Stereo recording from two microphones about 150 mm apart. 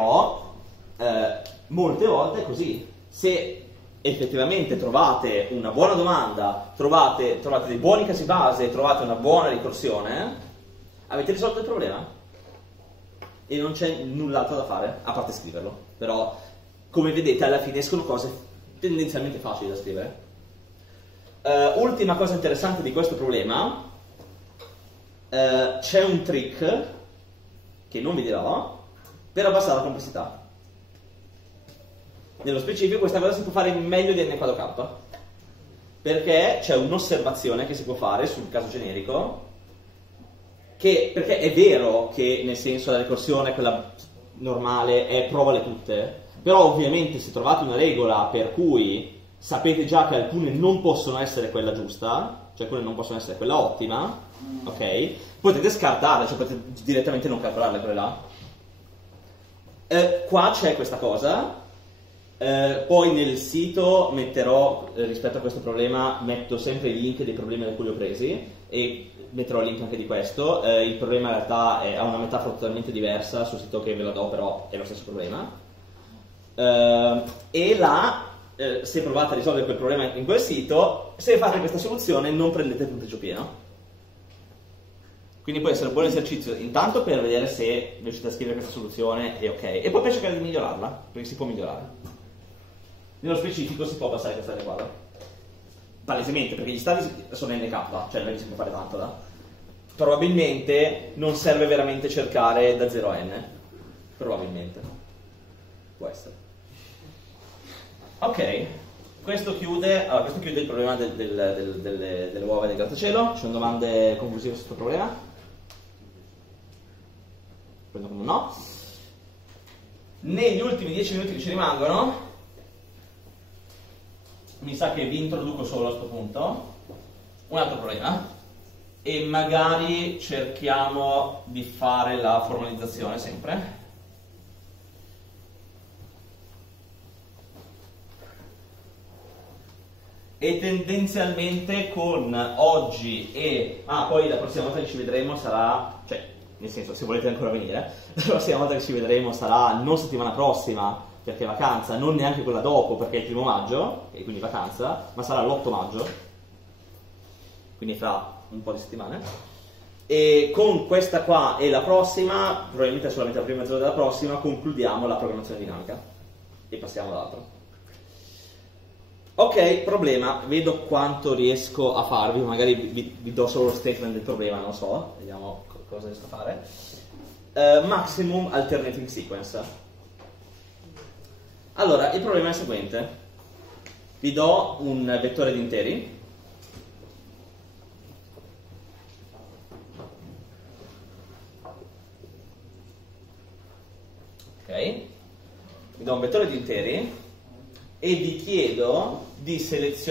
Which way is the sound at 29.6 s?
25° right (ahead or behind).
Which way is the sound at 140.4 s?
10° left (ahead or behind).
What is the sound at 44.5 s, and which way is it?
Speech, 25° right (ahead or behind).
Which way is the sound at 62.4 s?
5° right (ahead or behind).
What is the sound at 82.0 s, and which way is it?
Speech, 15° right (ahead or behind).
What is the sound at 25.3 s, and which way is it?
Speech, 25° right (ahead or behind).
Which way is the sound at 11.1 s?
20° right (ahead or behind).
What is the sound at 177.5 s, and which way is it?
Speech, 15° right (ahead or behind).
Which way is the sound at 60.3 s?
25° right (ahead or behind).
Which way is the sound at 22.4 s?
25° right (ahead or behind).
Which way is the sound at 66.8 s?
30° right (ahead or behind).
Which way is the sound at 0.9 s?
15° right (ahead or behind).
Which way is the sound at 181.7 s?
25° right (ahead or behind).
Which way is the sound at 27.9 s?
25° right (ahead or behind).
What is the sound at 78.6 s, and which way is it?
Speech, 25° right (ahead or behind).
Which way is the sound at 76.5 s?
25° right (ahead or behind).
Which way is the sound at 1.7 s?
20° right (ahead or behind).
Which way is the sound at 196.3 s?
20° right (ahead or behind).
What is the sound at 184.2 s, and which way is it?
Speech, 20° right (ahead or behind).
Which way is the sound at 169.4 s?
20° right (ahead or behind).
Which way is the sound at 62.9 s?
25° right (ahead or behind).